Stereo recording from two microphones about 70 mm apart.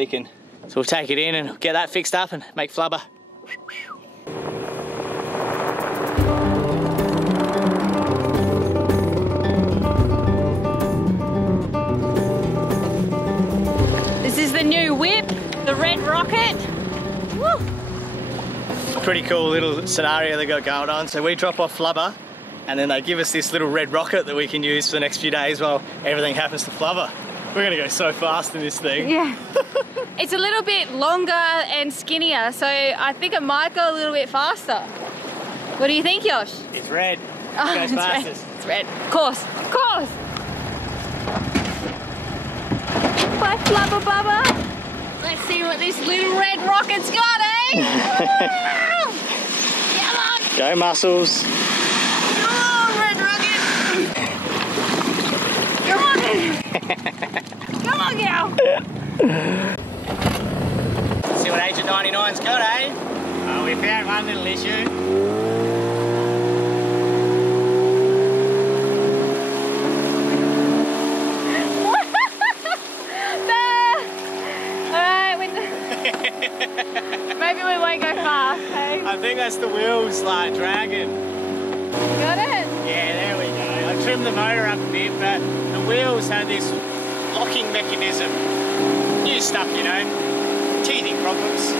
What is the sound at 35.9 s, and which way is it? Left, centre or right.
A woman's voice, centre.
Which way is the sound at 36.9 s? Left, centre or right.
Left.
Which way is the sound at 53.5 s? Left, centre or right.
Centre.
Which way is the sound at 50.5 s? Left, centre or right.
Left.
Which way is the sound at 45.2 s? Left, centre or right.
Right.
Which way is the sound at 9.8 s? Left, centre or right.
Right.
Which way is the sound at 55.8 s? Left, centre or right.
Centre.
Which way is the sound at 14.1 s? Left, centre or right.
Left.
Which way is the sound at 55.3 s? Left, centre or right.
Left.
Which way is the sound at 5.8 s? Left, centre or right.
Left.